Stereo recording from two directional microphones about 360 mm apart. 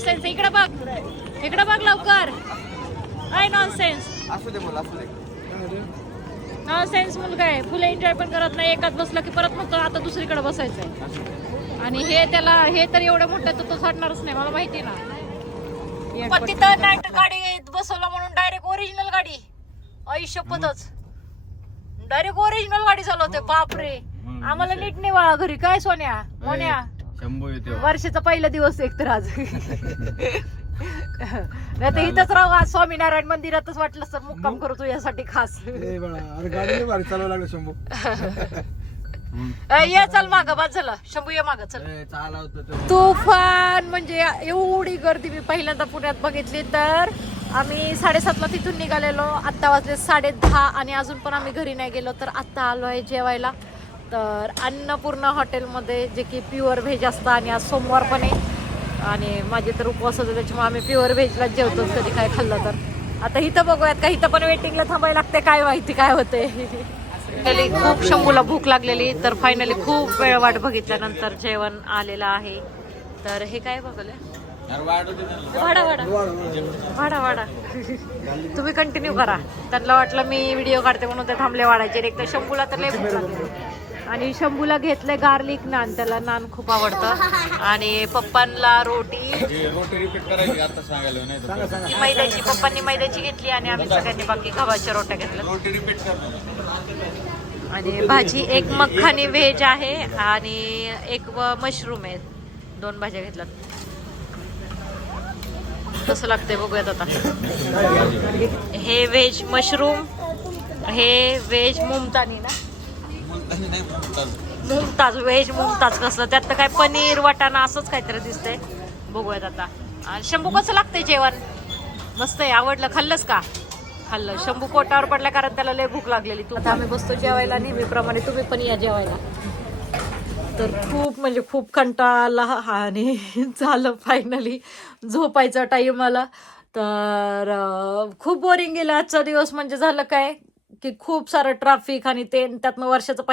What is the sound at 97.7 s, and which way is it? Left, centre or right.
Speech, centre.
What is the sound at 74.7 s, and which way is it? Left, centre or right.
A man's voice, centre.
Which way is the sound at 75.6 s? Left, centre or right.
Centre.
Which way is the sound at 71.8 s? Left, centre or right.
Centre.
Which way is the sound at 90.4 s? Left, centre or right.
Centre.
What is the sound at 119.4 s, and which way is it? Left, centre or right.
Speech, centre.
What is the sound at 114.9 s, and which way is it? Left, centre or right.
Speech, centre.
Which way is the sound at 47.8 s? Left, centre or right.
Centre.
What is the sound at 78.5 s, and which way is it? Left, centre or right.
Speech, centre.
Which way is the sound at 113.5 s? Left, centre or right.
Centre.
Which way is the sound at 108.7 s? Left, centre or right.
Centre.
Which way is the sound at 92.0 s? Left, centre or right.
Centre.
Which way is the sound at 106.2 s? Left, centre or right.
Centre.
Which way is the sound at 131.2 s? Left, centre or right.
Centre.